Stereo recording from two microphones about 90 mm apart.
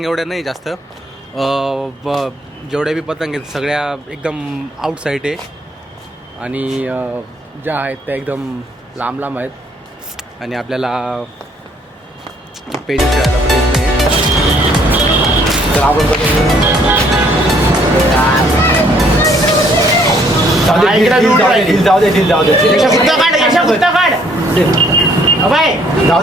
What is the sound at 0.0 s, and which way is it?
Speech, 5° right (ahead or behind).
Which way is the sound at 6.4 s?
15° right (ahead or behind).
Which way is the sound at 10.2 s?
Centre (ahead or behind).